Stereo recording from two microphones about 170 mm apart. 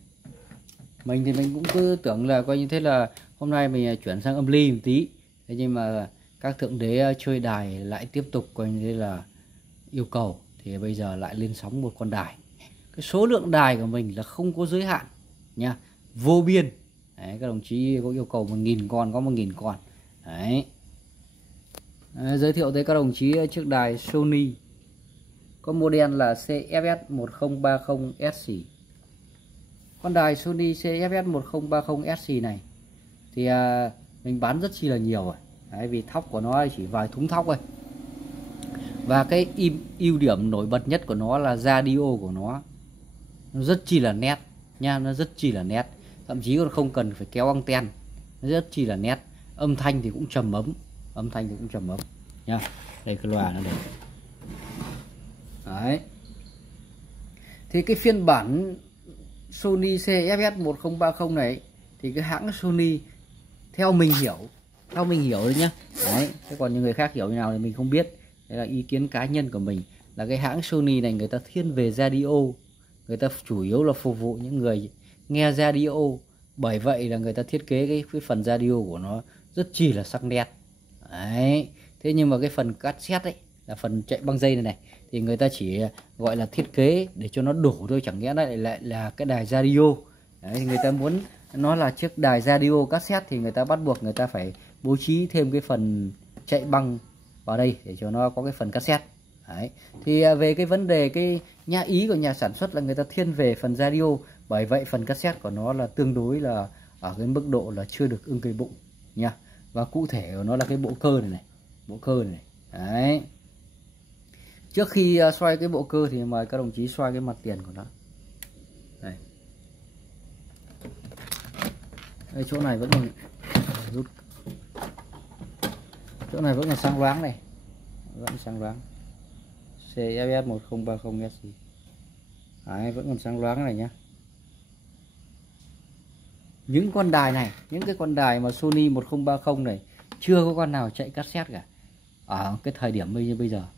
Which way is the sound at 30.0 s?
20° left (ahead or behind).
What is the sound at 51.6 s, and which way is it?
Speech, 15° left (ahead or behind).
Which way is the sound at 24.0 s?
20° left (ahead or behind).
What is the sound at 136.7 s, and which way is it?
Speech, 15° left (ahead or behind).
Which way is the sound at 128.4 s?
15° left (ahead or behind).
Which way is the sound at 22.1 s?
20° left (ahead or behind).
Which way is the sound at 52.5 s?
35° left (ahead or behind).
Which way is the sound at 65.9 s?
5° left (ahead or behind).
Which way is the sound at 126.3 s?
20° left (ahead or behind).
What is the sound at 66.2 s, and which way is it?
Speech, 15° left (ahead or behind).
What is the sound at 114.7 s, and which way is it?
Speech, 20° left (ahead or behind).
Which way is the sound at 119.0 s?
10° left (ahead or behind).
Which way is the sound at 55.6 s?
15° left (ahead or behind).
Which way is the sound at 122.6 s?
15° left (ahead or behind).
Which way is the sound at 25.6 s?
20° left (ahead or behind).